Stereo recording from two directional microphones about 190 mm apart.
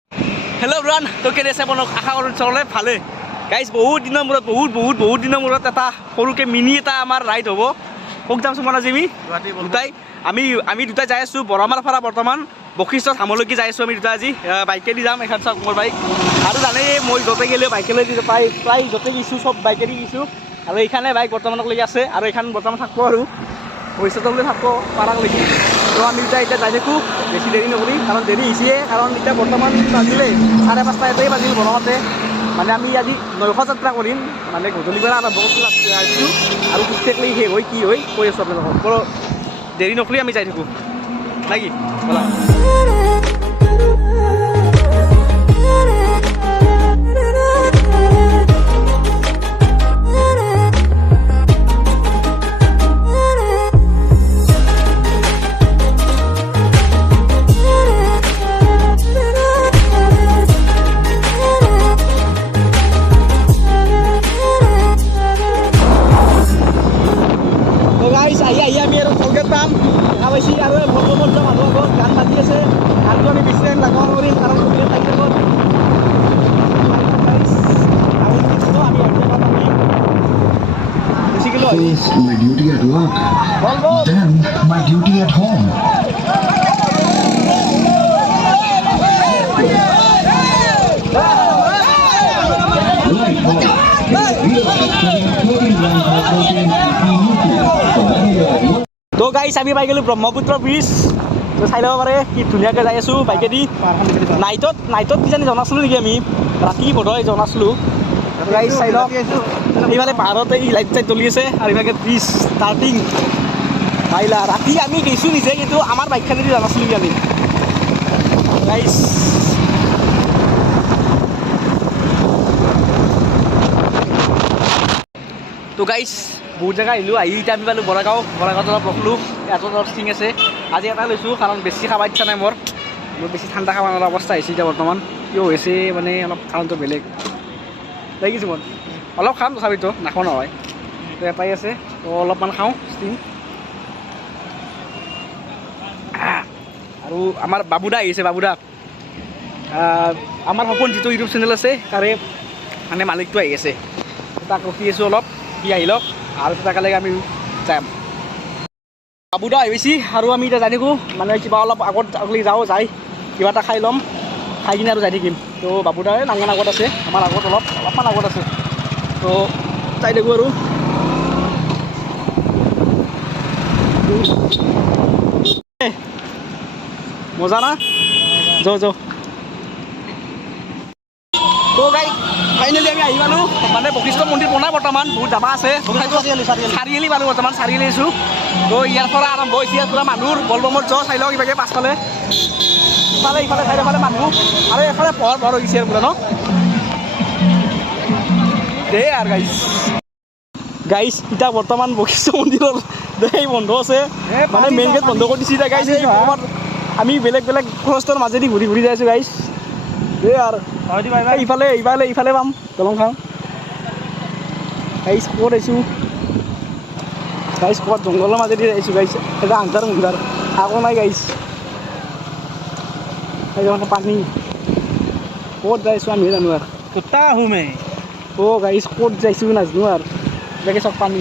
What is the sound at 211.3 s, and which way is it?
Speech, 15° right (ahead or behind).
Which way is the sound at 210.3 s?
15° right (ahead or behind).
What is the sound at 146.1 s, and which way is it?
Quack, 5° right (ahead or behind).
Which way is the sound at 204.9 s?
15° right (ahead or behind).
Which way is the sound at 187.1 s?
15° right (ahead or behind).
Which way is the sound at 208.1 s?
10° right (ahead or behind).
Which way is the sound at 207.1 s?
5° right (ahead or behind).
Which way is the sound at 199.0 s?
10° right (ahead or behind).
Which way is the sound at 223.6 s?
10° right (ahead or behind).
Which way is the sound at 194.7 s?
15° right (ahead or behind).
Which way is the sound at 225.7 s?
10° right (ahead or behind).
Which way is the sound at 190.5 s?
15° right (ahead or behind).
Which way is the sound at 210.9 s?
40° right (ahead or behind).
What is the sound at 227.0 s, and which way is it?
Speech, 65° right (ahead or behind).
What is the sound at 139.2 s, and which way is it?
Speech, 5° right (ahead or behind).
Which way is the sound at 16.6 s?
10° right (ahead or behind).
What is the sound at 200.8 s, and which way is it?
Speech, 10° right (ahead or behind).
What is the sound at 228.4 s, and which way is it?
Speech, 15° left (ahead or behind).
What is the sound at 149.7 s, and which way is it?
Speech, 15° right (ahead or behind).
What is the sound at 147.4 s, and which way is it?
Speech, 10° right (ahead or behind).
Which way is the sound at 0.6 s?
Centre (ahead or behind).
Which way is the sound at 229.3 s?
10° right (ahead or behind).